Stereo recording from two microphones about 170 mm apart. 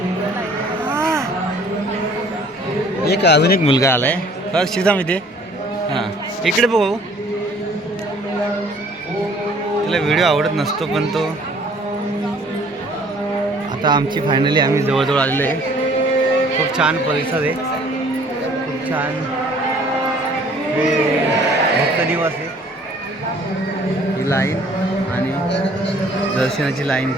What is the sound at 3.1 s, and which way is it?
Speech, 85° left.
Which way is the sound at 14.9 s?
Centre (ahead or behind).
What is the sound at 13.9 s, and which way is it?
A man's voice, 25° right (ahead or behind).